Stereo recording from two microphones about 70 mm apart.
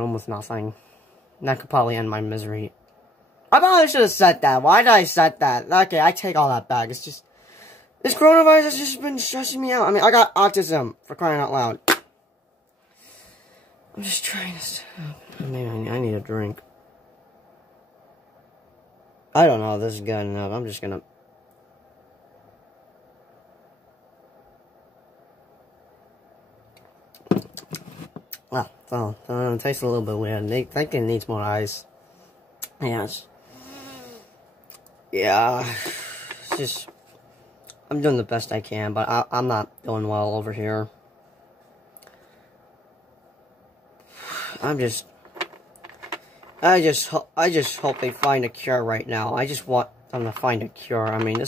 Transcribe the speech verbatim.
Almost nothing. That could probably end my misery. I probably should have said that. Why did I said that? Okay, I take all that back. It's just... This coronavirus has just been stressing me out. I mean, I got autism, for crying out loud. I'm just trying to stop. Maybe I need a drink. I don't know if this is good enough. I'm just gonna... Well, so, so it tastes a little bit weird. I think it needs more ice. Yes. Yeah. It's just... I'm doing the best I can, but I, I'm not doing well over here. I'm just... I just, I just hope they find a cure right now. I just want them to find a cure. I mean, this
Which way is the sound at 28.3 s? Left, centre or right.
Left.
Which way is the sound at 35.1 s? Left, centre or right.
Left.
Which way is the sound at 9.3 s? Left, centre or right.
Left.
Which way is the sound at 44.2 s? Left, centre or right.
Left.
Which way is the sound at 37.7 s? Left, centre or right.
Left.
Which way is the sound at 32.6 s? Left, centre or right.
Left.